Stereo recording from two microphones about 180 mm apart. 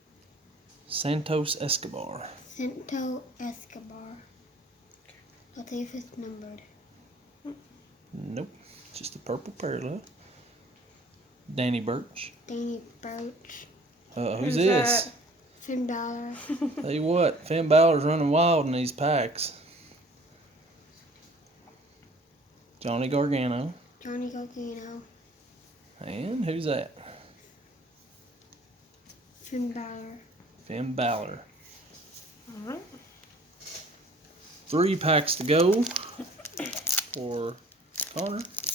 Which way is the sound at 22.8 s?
35° right (ahead or behind).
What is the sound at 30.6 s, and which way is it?
Speech, 35° right (ahead or behind).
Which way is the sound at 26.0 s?
35° right (ahead or behind).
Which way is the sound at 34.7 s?
35° right (ahead or behind).